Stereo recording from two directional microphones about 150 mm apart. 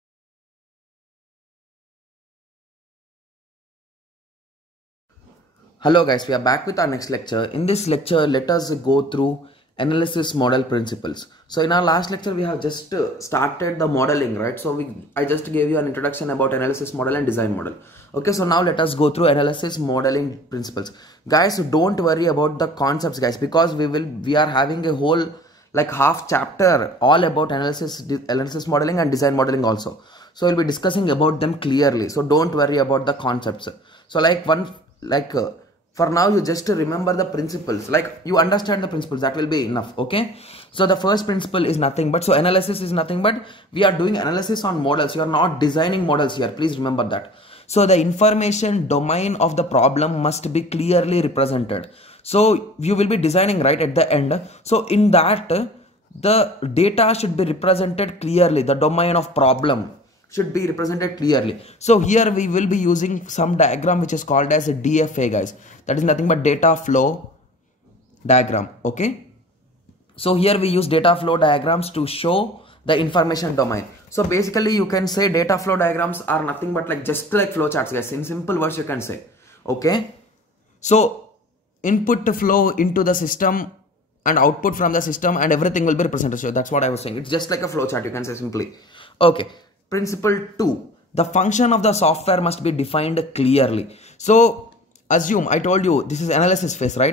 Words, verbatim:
Hello guys, we are back with our next lecture. In this lecture, let us go through analysis model principles. So in our last lecture, we have just started the modeling, right? So we, I just gave you an introduction about analysis model and design model. Okay, so now let us go through analysis modeling principles. Guys, don't worry about the concepts, guys, because we will we are having a whole like half chapter all about analysis, analysis modeling and design modeling also. So we'll be discussing about them clearly. So don't worry about the concepts. So like one like. Uh, For now, you just remember the principles, like you understand the principles, that will be enough. Okay. So the first principle is nothing but, so analysis is nothing but we are doing analysis on models. You are not designing models here. Please remember that. So the information domain of the problem must be clearly represented. So you will be designing right at the end. So in that, the data should be represented clearly. The domain of problem should be represented clearly. So here we will be using some diagram which is called as a D F A, guys. That is nothing but data flow diagram. Okay. So here we use data flow diagrams to show the information domain. So basically you can say data flow diagrams are nothing but like just like flow charts, guys. In simple words you can say. Okay. So input flow into the system and output from the system and everything will be represented. So that's what I was saying. It's just like a flow chart, you can say simply. Okay. Principle two, the function of the software must be defined clearly. So assume, I told you this is analysis phase, right?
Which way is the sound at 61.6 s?
50° left (ahead or behind).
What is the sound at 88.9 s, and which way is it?
Speech, 35° left (ahead or behind).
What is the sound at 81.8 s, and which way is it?
A man's voice, 60° left (ahead or behind).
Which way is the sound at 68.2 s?
50° left (ahead or behind).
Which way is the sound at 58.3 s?
45° left (ahead or behind).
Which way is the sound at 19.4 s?
30° left (ahead or behind).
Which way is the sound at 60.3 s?
20° left (ahead or behind).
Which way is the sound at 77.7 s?
15° left (ahead or behind).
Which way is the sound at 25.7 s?
15° left (ahead or behind).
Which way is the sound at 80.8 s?
50° left (ahead or behind).